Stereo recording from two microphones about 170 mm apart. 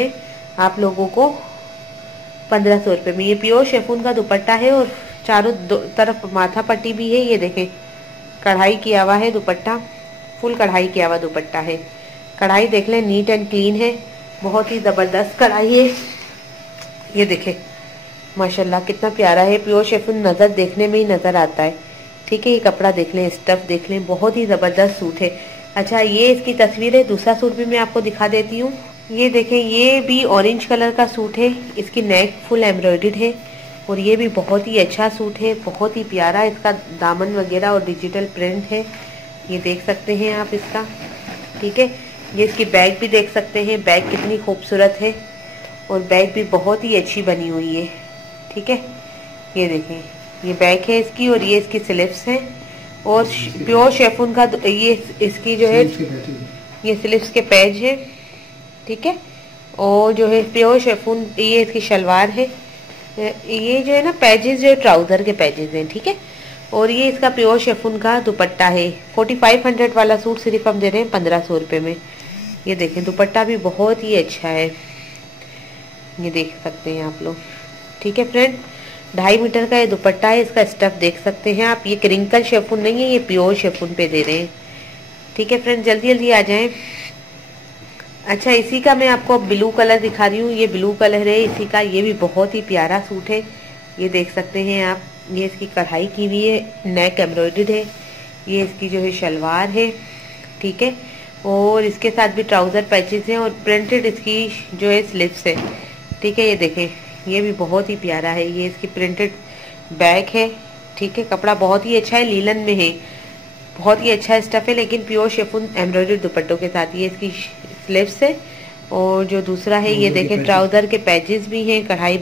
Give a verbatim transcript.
आप लोगों को पंद्रह सौ रुपये में। ये प्योर शिफॉन का दुपट्टा है और चारों तरफ माथा पट्टी भी है। ये देखें कढ़ाई किया हुआ है दुपट्टा, फुल कढ़ाई किया हुआ दुपट्टा है। कढ़ाई देख लें, नीट एंड क्लीन है, बहुत ही ज़बरदस्त कढ़ाई है। ये देखें माशाल्लाह कितना प्यारा है। प्योर शिफॉन नज़र देखने में ही नज़र आता है। ठीक है, ये कपड़ा देख लें, स्टफ देख लें, बहुत ही ज़बरदस्त सूट है। अच्छा, ये इसकी तस्वीर है। दूसरा सूट भी मैं आपको दिखा देती हूँ। ये देखें, ये भी ऑरेंज कलर का सूट है। इसकी नेक फुल एम्ब्रॉयडर्ड है और ये भी बहुत ही अच्छा सूट है, बहुत ही प्यारा। इसका दामन वगैरह और डिजिटल प्रिंट है, ये देख सकते हैं आप इसका। ठीक है, ये इसकी बैग भी देख सकते हैं, बैग कितनी खूबसूरत है और बैग भी बहुत ही अच्छी बनी हुई है। ठीक है, ये देखें ये बैग है इसकी और ये इसकी स्लिप्स हैं और प्योर शिफॉन का ये इसकी जो है ये स्लिप्स के पैच है। ठीक है, और जो है प्योर शिफॉन ये इसकी शलवार है। ये जो है ना पैजेस जो ट्राउजर के पैजेस हैं। ठीक है, और ये इसका प्योर शिफॉन का दुपट्टा है। फोर्टी फाइव हंड्रेड वाला सूट सिर्फ हम दे रहे हैं पंद्रह सौ रुपये में। ये देखें दुपट्टा भी बहुत ही अच्छा है, ये देख सकते हैं आप लोग। ठीक है फ्रेंड, ढाई मीटर का ये दुपट्टा है। इसका स्टफ देख सकते हैं आप। ये क्रिंकल शिफॉन नहीं है, ये प्योर शिफॉन पे दे रहे हैं। ठीक है फ्रेंड, जल्दी जल्दी आ जाएं। अच्छा, इसी का मैं आपको ब्लू कलर दिखा रही हूँ। ये ब्लू कलर है इसी का, ये भी बहुत ही प्यारा सूट है। ये देख सकते हैं आप, ये इसकी कढ़ाई की हुई है, नेक एम्ब्रॉयडर्ड है। ये इसकी जो है शलवार है। ठीक है, और इसके साथ भी ट्राउजर पैचेस हैं और प्रिंटेड इसकी जो है स्लिप्स है। ठीक है, ये देखें ये भी बहुत ही प्यारा है। ये इसकी प्रिंटेड बैग है। ठीक है, कपड़ा बहुत ही अच्छा है, लीलन में है, बहुत ही अच्छा स्टफ है, लेकिन प्योर शिफॉन एम्ब्रॉयडर्ड दुपट्टों के साथ। ये इसकी स्लिप्स है और जो दूसरा है ये देखें ट्राउजर के पैचेस भी हैं, कढ़ाई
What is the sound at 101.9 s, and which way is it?
A woman's voice, 10° left (ahead or behind).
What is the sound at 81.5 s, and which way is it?
A woman's voice, 10° left (ahead or behind).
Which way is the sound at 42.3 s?
15° left (ahead or behind).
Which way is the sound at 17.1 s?
10° left (ahead or behind).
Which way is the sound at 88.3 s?
10° left (ahead or behind).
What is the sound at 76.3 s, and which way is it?
A woman's voice, 10° left (ahead or behind).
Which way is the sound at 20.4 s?
15° left (ahead or behind).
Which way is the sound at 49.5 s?
10° left (ahead or behind).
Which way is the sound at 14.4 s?
15° left (ahead or behind).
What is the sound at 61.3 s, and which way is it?
A woman's voice, 5° left (ahead or behind).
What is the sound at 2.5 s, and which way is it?
A woman's voice, 15° left (ahead or behind).